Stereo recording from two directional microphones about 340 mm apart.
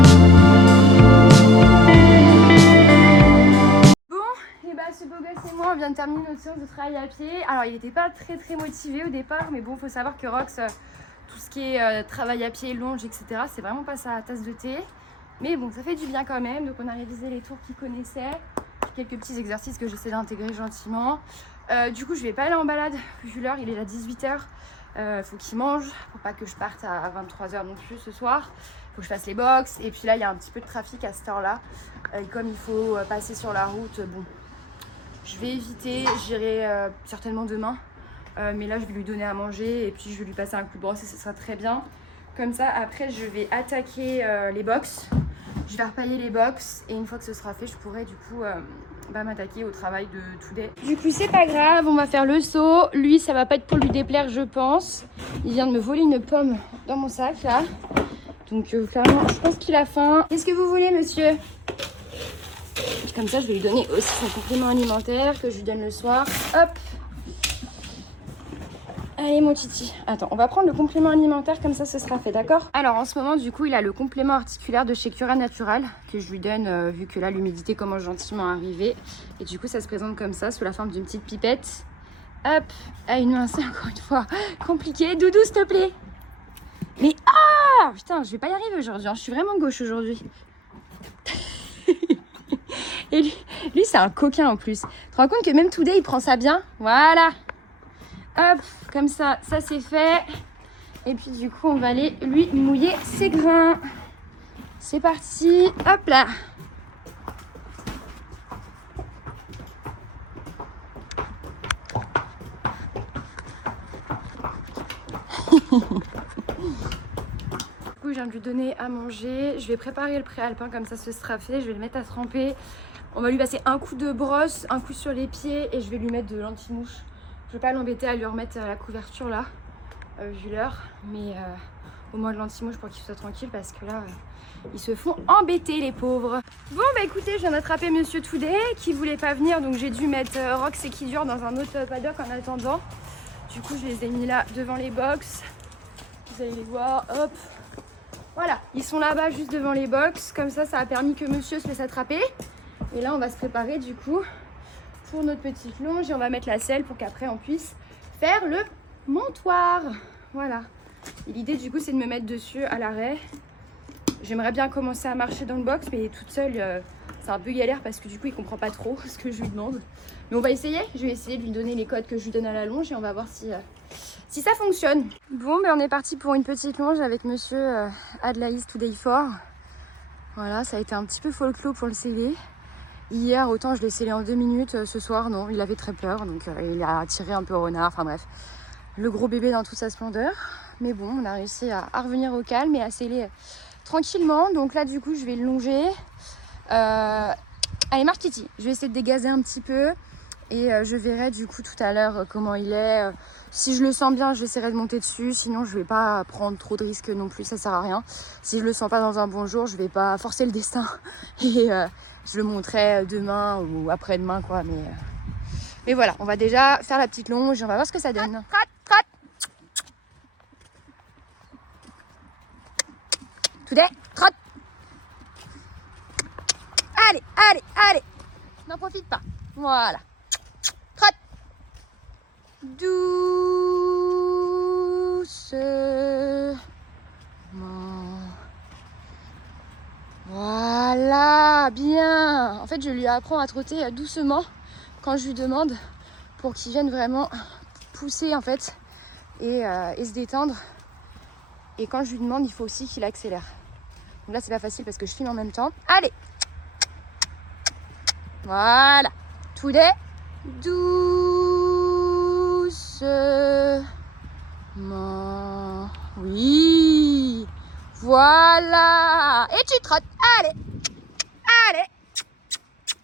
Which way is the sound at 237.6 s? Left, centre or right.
Centre.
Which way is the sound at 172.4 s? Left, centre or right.
Right.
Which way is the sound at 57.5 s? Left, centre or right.
Centre.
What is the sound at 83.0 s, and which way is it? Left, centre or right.
A woman's voice, centre.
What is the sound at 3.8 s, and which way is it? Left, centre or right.
Music, centre.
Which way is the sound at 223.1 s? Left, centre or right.
Centre.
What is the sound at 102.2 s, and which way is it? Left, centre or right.
A woman's voice, centre.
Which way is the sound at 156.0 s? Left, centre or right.
Centre.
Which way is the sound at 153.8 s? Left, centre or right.
Centre.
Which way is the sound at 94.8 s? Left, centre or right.
Centre.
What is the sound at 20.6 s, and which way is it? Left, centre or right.
A woman's voice, centre.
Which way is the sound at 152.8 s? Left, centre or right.
Right.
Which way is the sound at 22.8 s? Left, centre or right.
Centre.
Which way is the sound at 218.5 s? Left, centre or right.
Centre.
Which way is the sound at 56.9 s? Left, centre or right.
Centre.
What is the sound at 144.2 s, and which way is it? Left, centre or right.
Speech, centre.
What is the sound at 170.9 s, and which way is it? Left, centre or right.
Speech, centre.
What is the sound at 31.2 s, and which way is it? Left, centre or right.
Speech, centre.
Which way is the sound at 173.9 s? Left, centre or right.
Centre.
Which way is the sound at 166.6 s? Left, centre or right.
Centre.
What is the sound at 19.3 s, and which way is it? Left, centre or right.
Speech, centre.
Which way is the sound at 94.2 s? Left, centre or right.
Left.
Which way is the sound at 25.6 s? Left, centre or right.
Centre.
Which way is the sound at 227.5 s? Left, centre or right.
Centre.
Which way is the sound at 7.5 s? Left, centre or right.
Centre.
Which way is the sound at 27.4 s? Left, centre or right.
Centre.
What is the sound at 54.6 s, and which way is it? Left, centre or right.
A woman's voice, centre.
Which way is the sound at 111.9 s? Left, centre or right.
Left.